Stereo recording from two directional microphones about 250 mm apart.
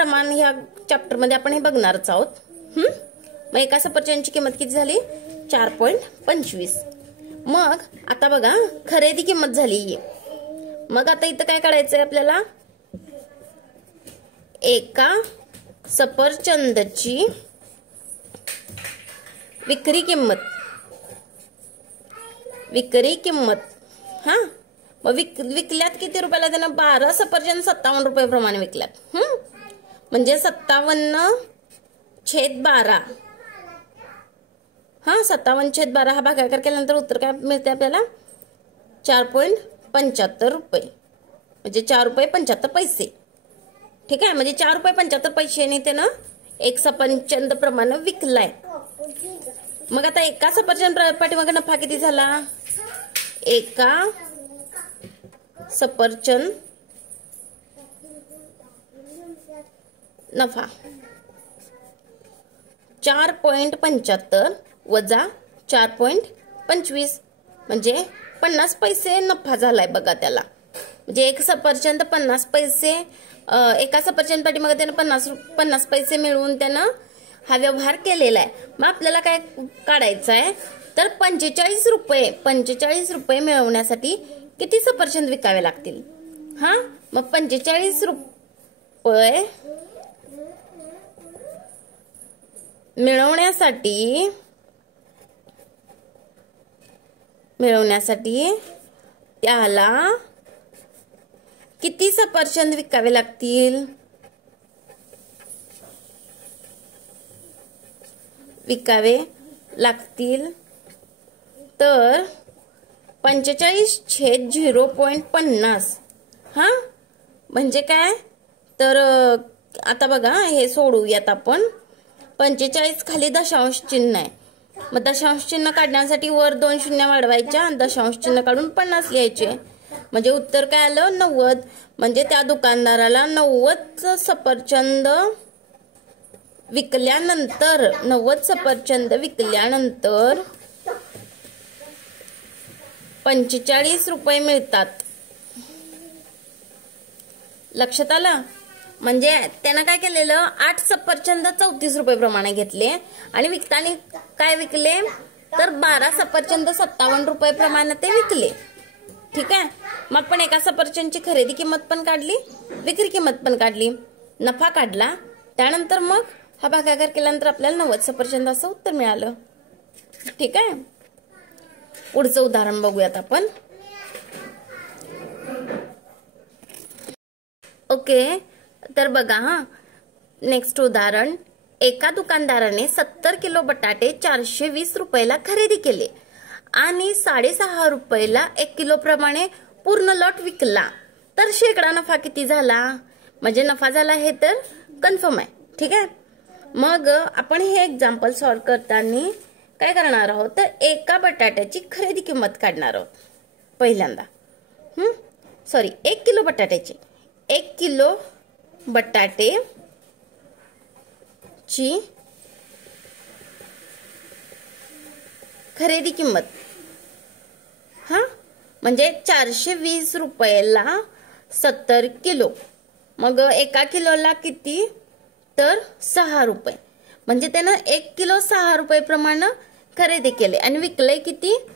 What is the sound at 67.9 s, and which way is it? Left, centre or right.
Speech, left.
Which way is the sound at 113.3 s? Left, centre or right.
Left.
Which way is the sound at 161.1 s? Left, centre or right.
Left.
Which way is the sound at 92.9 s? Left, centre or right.
Left.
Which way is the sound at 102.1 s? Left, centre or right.
Left.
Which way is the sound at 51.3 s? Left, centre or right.
Left.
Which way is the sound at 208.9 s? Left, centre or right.
Left.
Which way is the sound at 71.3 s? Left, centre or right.
Left.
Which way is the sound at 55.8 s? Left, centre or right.
Left.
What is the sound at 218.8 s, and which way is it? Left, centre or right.
A woman's voice, left.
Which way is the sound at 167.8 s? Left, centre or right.
Left.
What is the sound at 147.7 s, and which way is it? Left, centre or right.
A woman's voice, left.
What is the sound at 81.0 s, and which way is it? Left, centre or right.
A woman's voice, left.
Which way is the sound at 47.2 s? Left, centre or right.
Left.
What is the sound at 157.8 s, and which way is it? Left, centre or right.
A woman's voice, left.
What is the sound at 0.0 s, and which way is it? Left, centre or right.
A woman's voice, left.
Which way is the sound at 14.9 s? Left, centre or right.
Left.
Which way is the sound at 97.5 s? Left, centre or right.
Left.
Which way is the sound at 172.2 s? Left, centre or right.
Left.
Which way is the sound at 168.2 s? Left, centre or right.
Left.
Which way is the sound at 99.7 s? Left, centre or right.
Left.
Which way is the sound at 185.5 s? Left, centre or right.
Left.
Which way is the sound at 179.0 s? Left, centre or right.
Left.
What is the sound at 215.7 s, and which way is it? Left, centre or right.
A woman's voice, left.